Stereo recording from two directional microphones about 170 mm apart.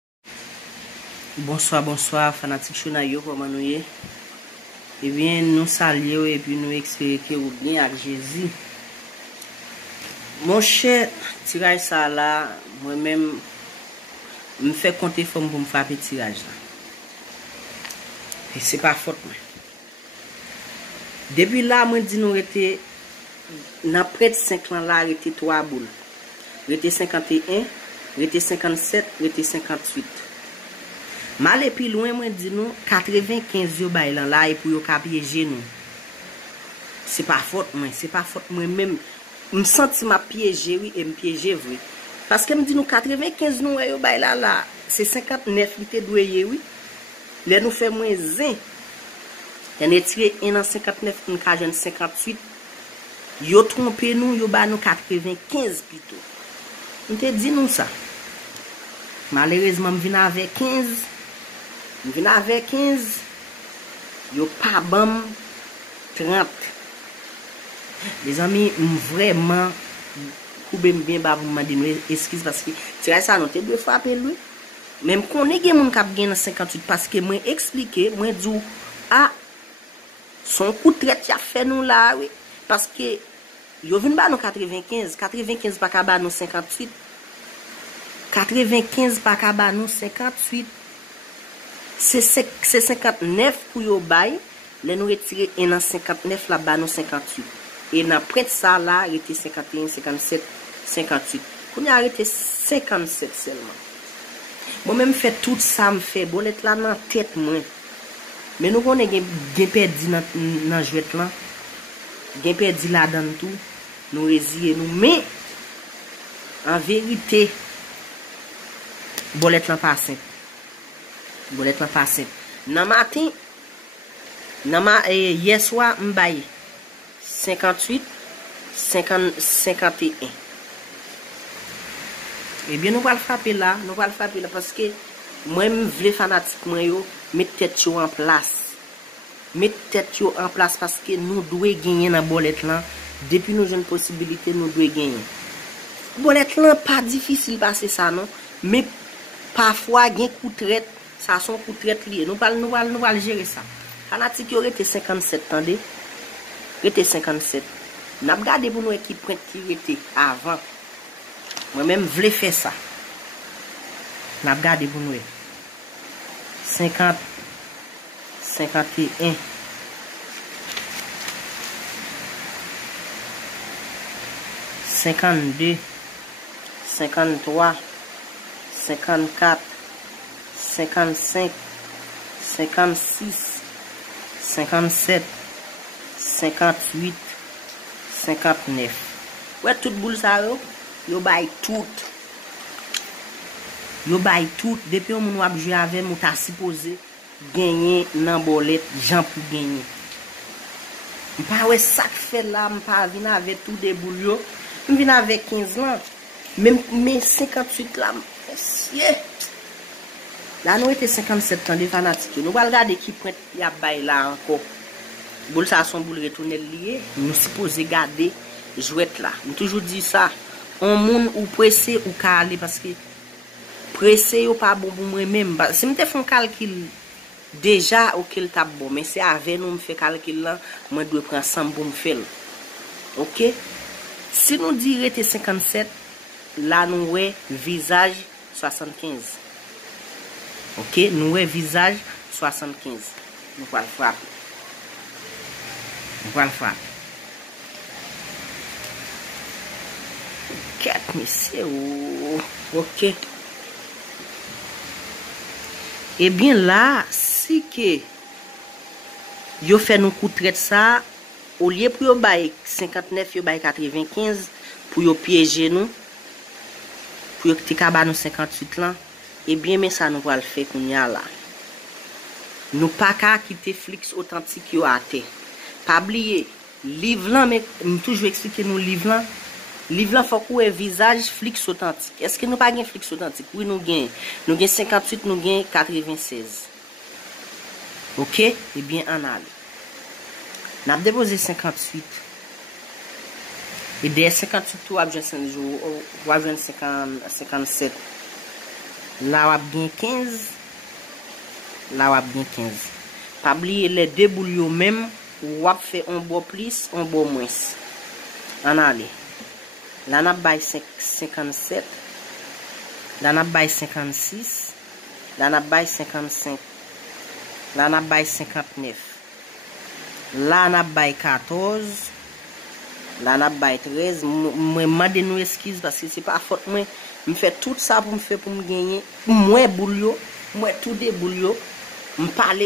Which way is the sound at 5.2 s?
10° left (ahead or behind).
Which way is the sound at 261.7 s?
Centre (ahead or behind).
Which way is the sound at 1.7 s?
10° left (ahead or behind).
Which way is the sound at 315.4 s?
15° left (ahead or behind).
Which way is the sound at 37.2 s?
15° left (ahead or behind).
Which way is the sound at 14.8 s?
10° left (ahead or behind).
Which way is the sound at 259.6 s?
Centre (ahead or behind).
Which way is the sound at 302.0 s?
25° left (ahead or behind).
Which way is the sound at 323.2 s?
20° left (ahead or behind).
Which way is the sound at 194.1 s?
15° left (ahead or behind).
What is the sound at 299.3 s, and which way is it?
Speech, 25° left (ahead or behind).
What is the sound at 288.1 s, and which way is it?
Speech, 5° left (ahead or behind).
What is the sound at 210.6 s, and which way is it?
Speech, 20° left (ahead or behind).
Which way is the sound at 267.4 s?
5° left (ahead or behind).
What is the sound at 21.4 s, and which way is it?
Speech, 10° left (ahead or behind).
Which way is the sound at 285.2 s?
5° left (ahead or behind).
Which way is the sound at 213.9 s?
10° left (ahead or behind).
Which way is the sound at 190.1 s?
10° left (ahead or behind).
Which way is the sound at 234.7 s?
5° left (ahead or behind).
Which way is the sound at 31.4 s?
15° left (ahead or behind).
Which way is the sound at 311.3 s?
25° left (ahead or behind).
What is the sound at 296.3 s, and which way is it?
Speech, 20° left (ahead or behind).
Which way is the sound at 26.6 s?
15° left (ahead or behind).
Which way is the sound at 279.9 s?
10° left (ahead or behind).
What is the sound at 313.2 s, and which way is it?
Speech, 20° left (ahead or behind).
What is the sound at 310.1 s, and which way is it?
Speech, 15° left (ahead or behind).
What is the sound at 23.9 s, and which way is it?
Speech, 15° left (ahead or behind).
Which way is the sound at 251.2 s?
10° left (ahead or behind).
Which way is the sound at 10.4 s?
15° left (ahead or behind).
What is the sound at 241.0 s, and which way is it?
Speech, 10° left (ahead or behind).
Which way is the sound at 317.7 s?
20° left (ahead or behind).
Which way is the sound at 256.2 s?
Centre (ahead or behind).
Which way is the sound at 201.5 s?
25° left (ahead or behind).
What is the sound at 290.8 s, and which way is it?
Speech, 25° left (ahead or behind).